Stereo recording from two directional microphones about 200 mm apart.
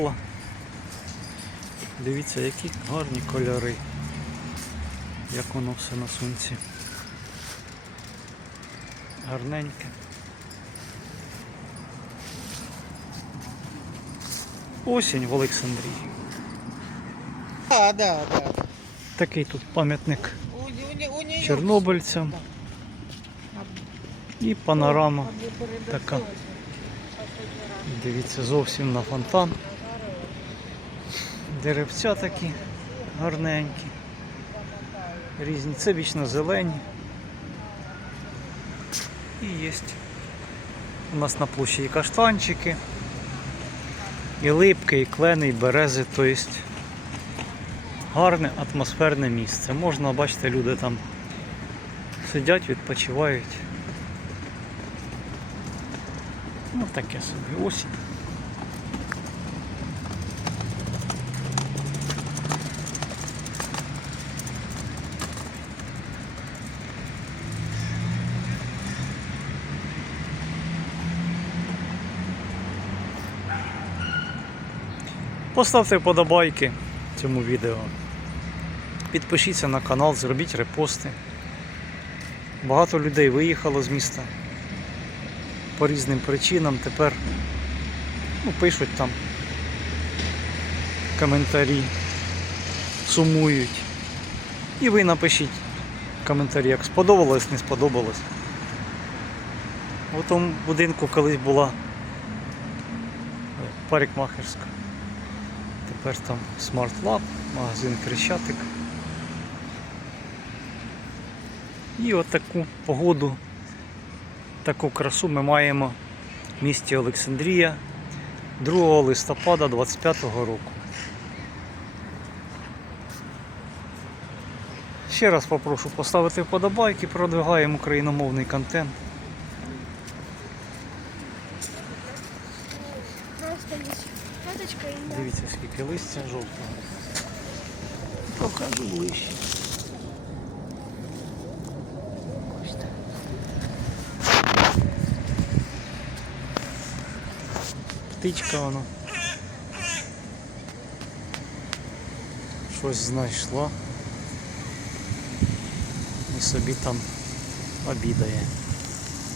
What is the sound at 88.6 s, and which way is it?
Speech, 20° right (ahead or behind).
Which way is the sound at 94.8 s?
15° right (ahead or behind).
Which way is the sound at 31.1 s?
20° right (ahead or behind).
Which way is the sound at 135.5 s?
5° right (ahead or behind).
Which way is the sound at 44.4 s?
20° right (ahead or behind).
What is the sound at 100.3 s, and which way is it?
Speech, 10° right (ahead or behind).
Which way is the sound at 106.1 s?
15° right (ahead or behind).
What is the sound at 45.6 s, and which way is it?
Speech, 20° right (ahead or behind).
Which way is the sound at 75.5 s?
15° right (ahead or behind).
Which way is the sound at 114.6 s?
10° right (ahead or behind).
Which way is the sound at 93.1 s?
20° right (ahead or behind).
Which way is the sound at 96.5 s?
15° right (ahead or behind).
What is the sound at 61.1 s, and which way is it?
Clip-clop, 35° left (ahead or behind).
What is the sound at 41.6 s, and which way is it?
Speech, 10° right (ahead or behind).